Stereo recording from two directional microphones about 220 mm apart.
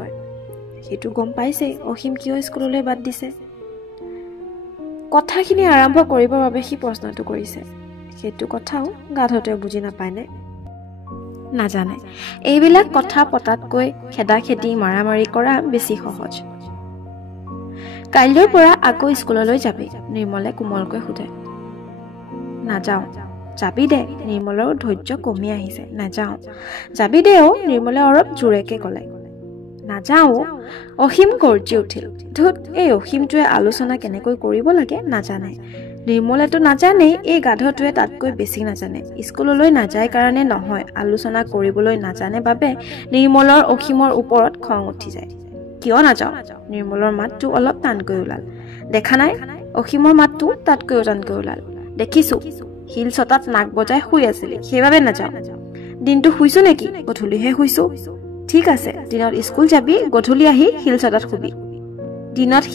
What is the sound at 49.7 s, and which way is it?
A woman's voice, 30° left (ahead or behind).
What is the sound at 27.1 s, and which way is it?
A woman's voice, 40° left (ahead or behind).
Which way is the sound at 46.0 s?
25° left (ahead or behind).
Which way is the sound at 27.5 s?
20° left (ahead or behind).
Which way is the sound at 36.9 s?
45° left (ahead or behind).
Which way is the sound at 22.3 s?
Centre (ahead or behind).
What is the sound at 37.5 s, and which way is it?
A woman's voice, 25° left (ahead or behind).